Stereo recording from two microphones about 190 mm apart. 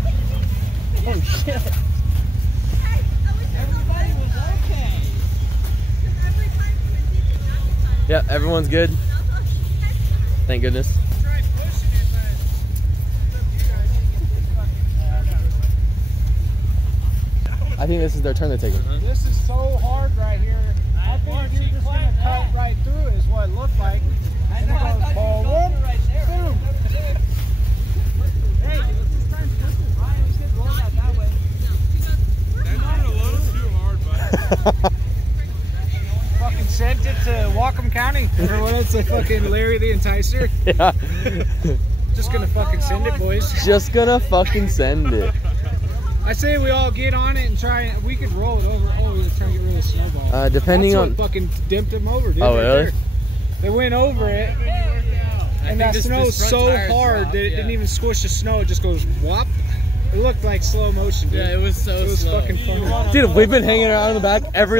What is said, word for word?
Oh shit. Everybody was okay. Yeah, everyone's good. Thank goodness. I think this is their turn they're taking. This is so hard right here. I think you're just going to cut right through is what it looked like. And it goes forward, boom. Hey, Ryan, we should roll that that way. That's not a little too hard, bud. Fucking sent it to Whatcom County. Remember when it's a fucking Larry the Enticer? Yeah. Just gonna fucking send it, boys. Just gonna fucking send it. I say we all get on it and try it. We could roll it over. Oh, we're trying to get rid of the snowball. Uh, depending That's on. What fucking dimped him over, dude. Oh, right really? There. They went over it, and that snow's so hard that it yeah. didn't even squish the snow. It just goes whop. It looked like slow motion, dude. Yeah, it was so It was slow. fucking fun. Dude, we've been hanging around in the back every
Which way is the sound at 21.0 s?
20° right (ahead or behind).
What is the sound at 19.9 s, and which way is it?
Speech, 25° right (ahead or behind).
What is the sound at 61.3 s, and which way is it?
Speech, 60° left (ahead or behind).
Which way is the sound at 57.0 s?
65° right (ahead or behind).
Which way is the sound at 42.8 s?
50° right (ahead or behind).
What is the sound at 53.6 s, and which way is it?
Speech, 60° right (ahead or behind).